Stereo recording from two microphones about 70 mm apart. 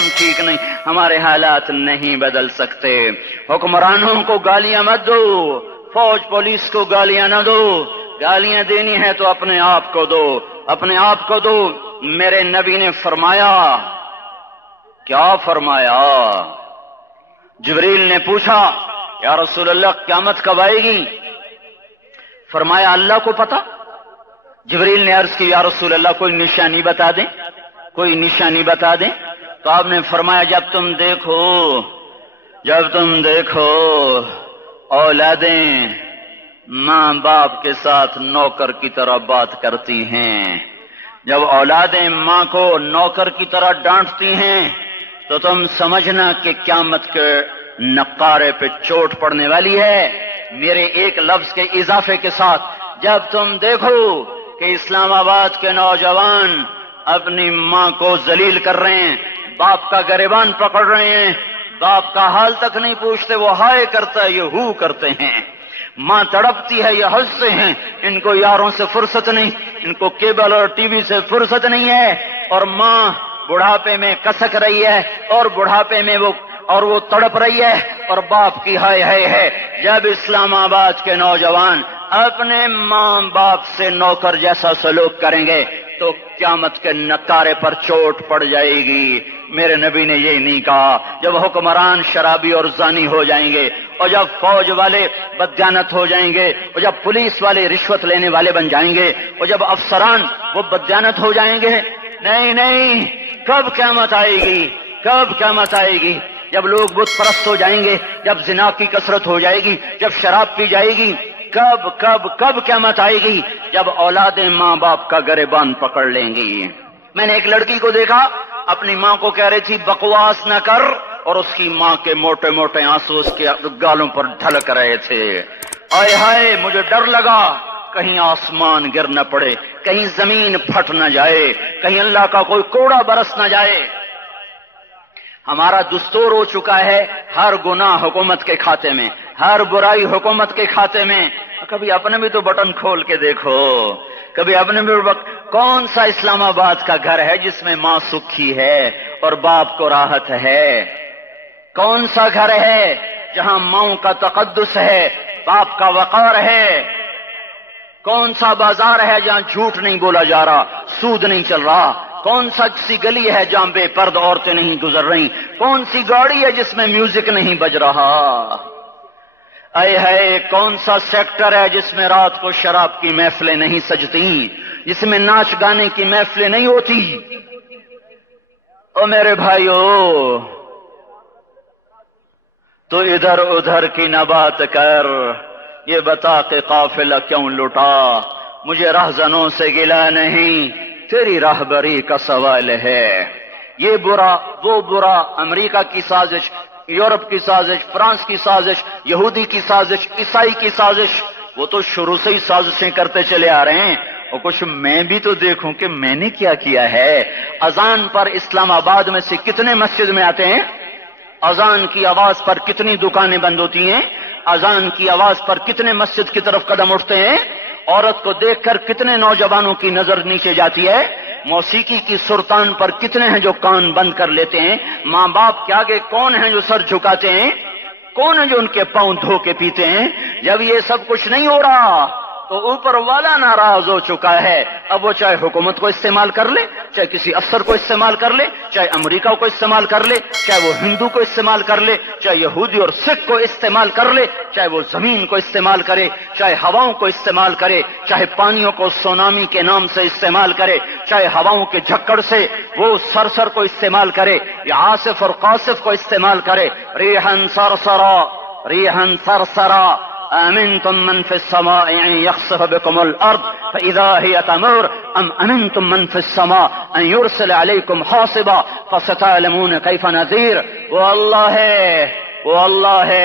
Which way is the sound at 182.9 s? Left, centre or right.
Right.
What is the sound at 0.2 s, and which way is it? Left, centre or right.
Clang, right.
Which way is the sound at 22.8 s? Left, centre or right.
Right.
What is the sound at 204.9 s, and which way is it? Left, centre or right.
A man's voice, right.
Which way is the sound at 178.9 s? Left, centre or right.
Right.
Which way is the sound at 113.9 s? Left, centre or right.
Right.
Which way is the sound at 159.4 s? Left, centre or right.
Right.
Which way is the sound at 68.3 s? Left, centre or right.
Right.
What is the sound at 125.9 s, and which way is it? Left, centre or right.
A man's voice, right.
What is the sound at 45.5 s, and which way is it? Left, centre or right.
A man's voice, right.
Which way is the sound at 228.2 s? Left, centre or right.
Right.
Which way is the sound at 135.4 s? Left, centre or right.
Right.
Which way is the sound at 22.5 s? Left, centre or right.
Right.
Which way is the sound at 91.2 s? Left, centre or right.
Right.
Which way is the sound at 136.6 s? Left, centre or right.
Right.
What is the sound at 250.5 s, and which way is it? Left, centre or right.
A man's voice, right.